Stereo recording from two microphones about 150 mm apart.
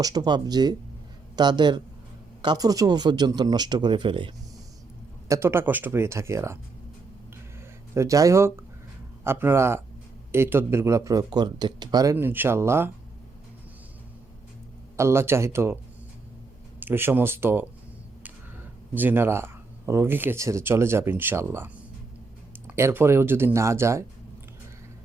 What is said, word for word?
কষ্ট পাবজি তাদের কাপড় চোপড় পর্যন্ত নষ্ট করে ফেলে, এতটা কষ্ট পেয়ে থাকে এরা। তো যাই হোক, আপনারা এই তদবিরগুলো প্রয়োগ করে দেখতে পারেন, ইনশাআল্লাহ আল্লাহ চাহিত এই সমস্ত জিনেরা রোগীকে ছেড়ে চলে যাবে ইনশাআল্লাহ। এরপরেও যদি না যায়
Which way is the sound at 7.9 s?
20° right (ahead or behind).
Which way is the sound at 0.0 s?
25° right (ahead or behind).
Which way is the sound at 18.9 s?
15° right (ahead or behind).